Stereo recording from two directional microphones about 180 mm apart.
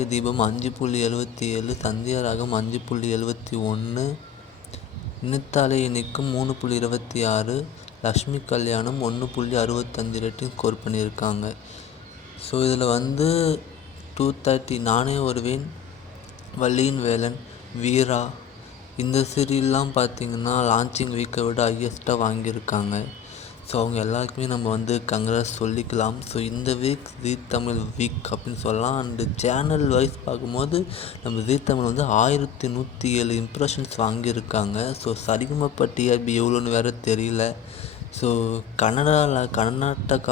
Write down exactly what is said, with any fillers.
தீபம் அஞ்சு புள்ளி எழுபத்தி ஏழு, சந்தியா ராகம் அஞ்சு புள்ளி எழுபத்தி ஒன்று, நினைத்தாலே இணைக்கும் மூணு புள்ளி இருபத்தி ஆறு, லக்ஷ்மி கல்யாணம் ஒன்று புள்ளி அறுபத்தஞ்சு ரேட்டிங் ஸ்கோர் பண்ணியிருக்காங்க. ஸோ இதில் வந்து டூ தேர்ட்டி நானே வருவேன், வள்ளியின் வேலன், வீரா இந்த சீரியல்லாம் பார்த்திங்கன்னா லான்ச்சிங் வீக்கை விட ஹையஸ்ட்டாக வாங்கியிருக்காங்க. ஸோ அவங்க எல்லாருக்குமே நம்ம வந்து கங்க்ராட்ஸ் சொல்லிக்கலாம். ஸோ இந்த வீக் ஜீ தமிழ் வீக் அப்படின்னு சொல்லலாம். அண்டு சேனல் வைஸ் பார்க்கும்போது நம்ம ஜீ தமிழ் வந்து ஆயிரத்தி நூற்றி ஏழு இம்ப்ரெஷன்ஸ் வாங்கியிருக்காங்க. ஸோ சரிகமப டிஆர்பி எவ்வளோன்னு வேறு தெரியல. ஸோ கன்னடாவில் கர்நாடகா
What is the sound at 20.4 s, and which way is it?
Speech, 40° left (ahead or behind).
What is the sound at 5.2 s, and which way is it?
Speech, 40° left (ahead or behind).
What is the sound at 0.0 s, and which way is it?
Speech, 40° left (ahead or behind).